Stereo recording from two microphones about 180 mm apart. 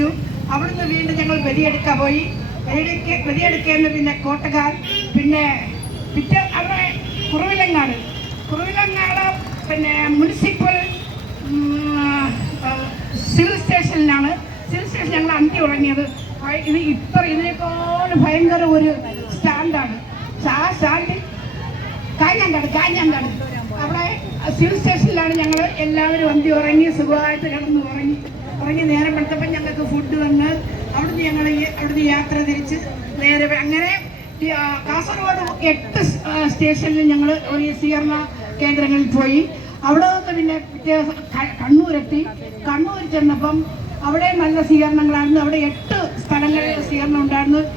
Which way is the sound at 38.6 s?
30° left (ahead or behind).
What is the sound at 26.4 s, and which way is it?
A woman's voice, 55° left (ahead or behind).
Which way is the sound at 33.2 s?
75° left (ahead or behind).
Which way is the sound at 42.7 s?
25° left (ahead or behind).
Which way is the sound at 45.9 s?
30° left (ahead or behind).